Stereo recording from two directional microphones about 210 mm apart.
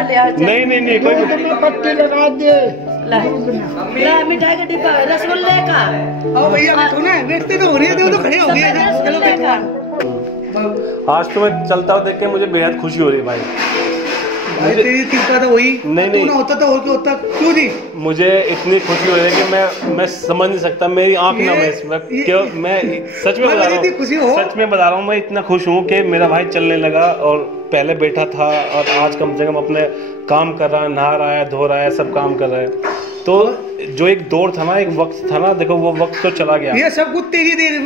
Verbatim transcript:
नहीं नहीं नहीं कोई पट्टी लगा दे। मिठाई का डिब्बा रसगुल्ले का। ओ भैया सुना है देखते तो हो रही है तो खड़े हो गए। चलो आज तुम्हें चलता हुआ देख के मुझे बेहद खुशी हो रही है भाई। भाई तेरी चिंता तो वही नहीं नहीं ना होता तो और क्या होता क्यों नहीं। मुझे इतनी खुशी हो रही है कि मैं मैं समझ नहीं सकता। मेरी आंख ना मैं क्यों मैं सच में बता रहा हूँ सच में बता रहा हूँ मैं इतना खुश हूँ कि मेरा भाई चलने लगा और पहले बैठा था और आज कम से कम अपने काम कर रहा है, नहा रहा है, धो रहा है, सब काम कर रहा है। तो जो एक दौर था ना, एक वक्त था ना, देखो वो वक्त तो चला गया। ये सब कुछ तेरी देर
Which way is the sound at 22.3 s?
25° right (ahead or behind).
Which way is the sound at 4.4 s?
30° right (ahead or behind).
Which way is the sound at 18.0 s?
20° right (ahead or behind).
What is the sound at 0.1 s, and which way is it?
A man's voice, 30° right (ahead or behind).